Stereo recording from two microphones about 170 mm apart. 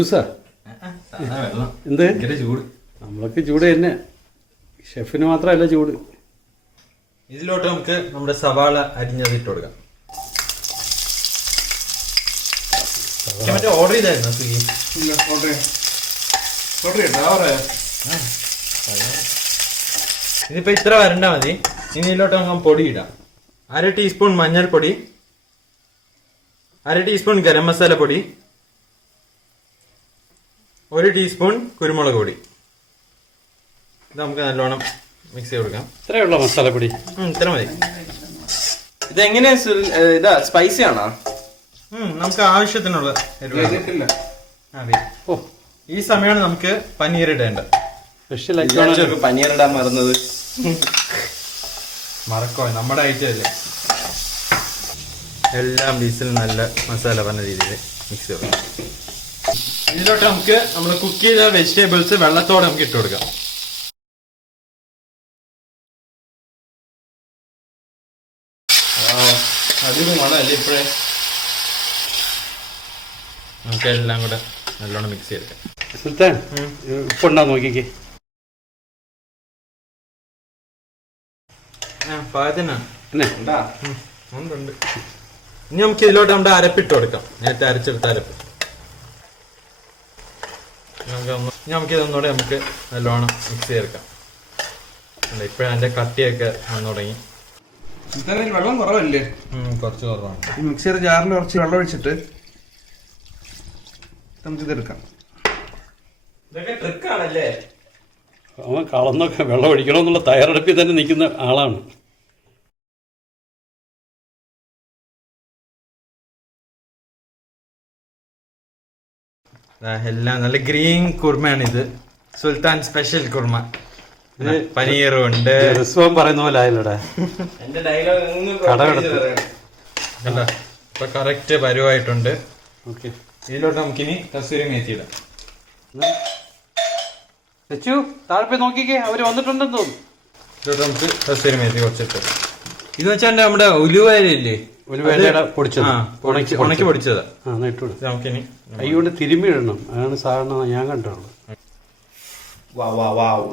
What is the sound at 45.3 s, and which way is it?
Speech, centre (ahead or behind).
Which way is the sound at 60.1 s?
20° left (ahead or behind).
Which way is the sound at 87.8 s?
25° left (ahead or behind).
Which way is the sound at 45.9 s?
15° left (ahead or behind).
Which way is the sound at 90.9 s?
Centre (ahead or behind).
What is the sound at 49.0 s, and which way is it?
Speech, 25° left (ahead or behind).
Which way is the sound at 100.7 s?
10° left (ahead or behind).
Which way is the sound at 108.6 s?
5° right (ahead or behind).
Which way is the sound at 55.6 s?
10° left (ahead or behind).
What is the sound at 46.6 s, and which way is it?
Speech, 5° left (ahead or behind).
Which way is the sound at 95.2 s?
5° left (ahead or behind).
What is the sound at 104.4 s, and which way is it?
Speech, 5° left (ahead or behind).